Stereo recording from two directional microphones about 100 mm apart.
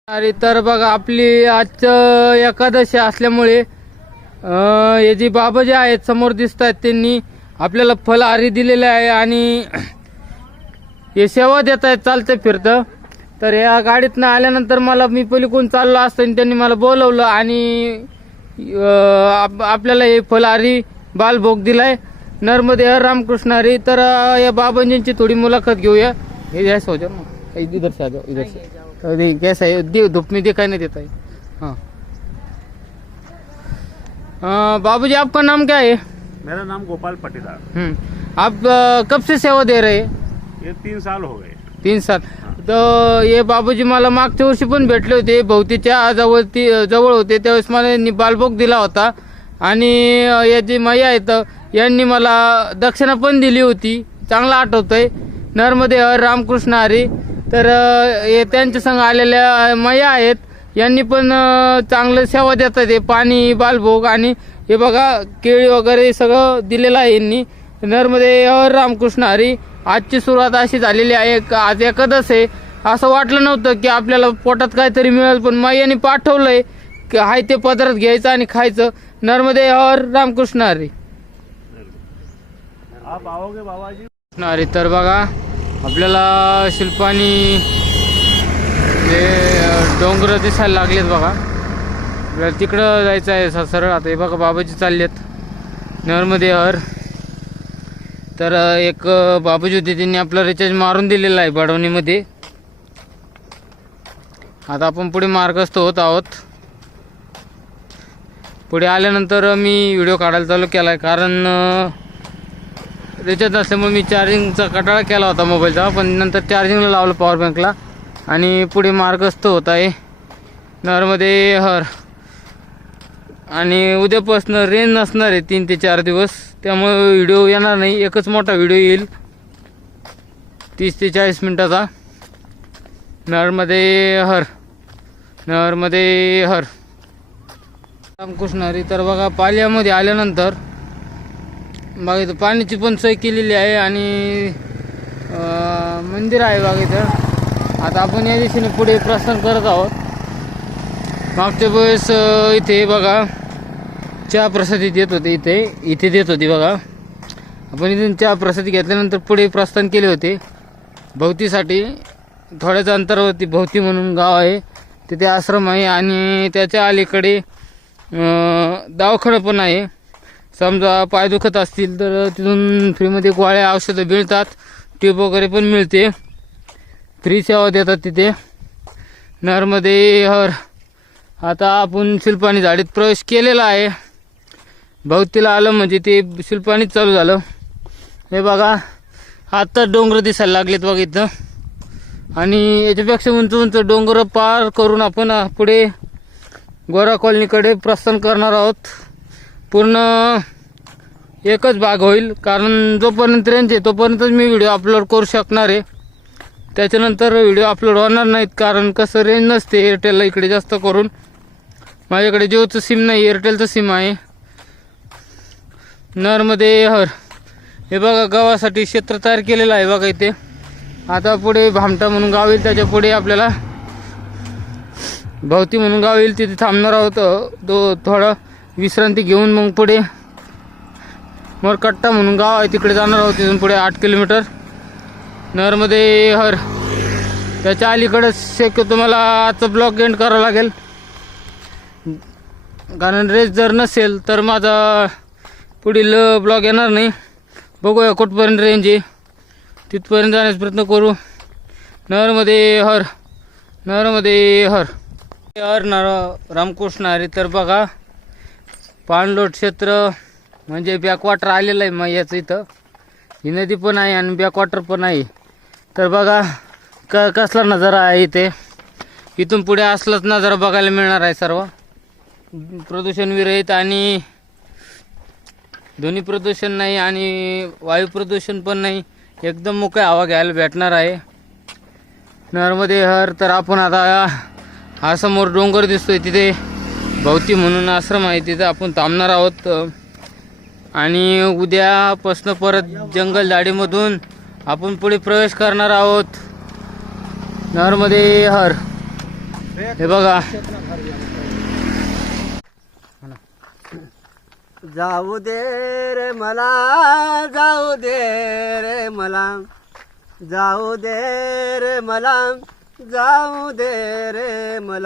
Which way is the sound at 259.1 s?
15° left (ahead or behind).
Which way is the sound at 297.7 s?
35° left (ahead or behind).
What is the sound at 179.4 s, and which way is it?
Speech, 5° left (ahead or behind).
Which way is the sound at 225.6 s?
40° left (ahead or behind).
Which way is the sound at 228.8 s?
35° left (ahead or behind).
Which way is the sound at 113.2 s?
5° left (ahead or behind).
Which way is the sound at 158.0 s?
25° left (ahead or behind).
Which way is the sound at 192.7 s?
25° left (ahead or behind).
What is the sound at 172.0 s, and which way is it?
Speech, 55° left (ahead or behind).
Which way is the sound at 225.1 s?
25° left (ahead or behind).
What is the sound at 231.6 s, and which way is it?
Speech, 20° left (ahead or behind).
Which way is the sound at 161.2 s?
5° left (ahead or behind).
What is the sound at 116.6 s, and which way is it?
Speech, 25° left (ahead or behind).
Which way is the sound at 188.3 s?
30° left (ahead or behind).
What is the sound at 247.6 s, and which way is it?
Speech, 25° left (ahead or behind).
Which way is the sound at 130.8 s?
20° left (ahead or behind).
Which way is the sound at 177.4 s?
50° left (ahead or behind).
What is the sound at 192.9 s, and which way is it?
Speech, 50° left (ahead or behind).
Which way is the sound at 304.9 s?
30° left (ahead or behind).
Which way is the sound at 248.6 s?
Centre (ahead or behind).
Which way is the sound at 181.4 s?
55° left (ahead or behind).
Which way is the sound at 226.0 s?
20° left (ahead or behind).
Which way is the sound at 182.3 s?
15° left (ahead or behind).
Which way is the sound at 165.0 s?
30° left (ahead or behind).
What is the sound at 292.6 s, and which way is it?
Speech, centre (ahead or behind).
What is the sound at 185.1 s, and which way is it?
Speech, 20° left (ahead or behind).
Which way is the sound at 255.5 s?
5° right (ahead or behind).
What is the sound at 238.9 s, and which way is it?
Speech, 10° left (ahead or behind).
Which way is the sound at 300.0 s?
5° left (ahead or behind).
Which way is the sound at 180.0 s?
5° left (ahead or behind).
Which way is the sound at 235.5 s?
5° right (ahead or behind).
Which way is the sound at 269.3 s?
5° right (ahead or behind).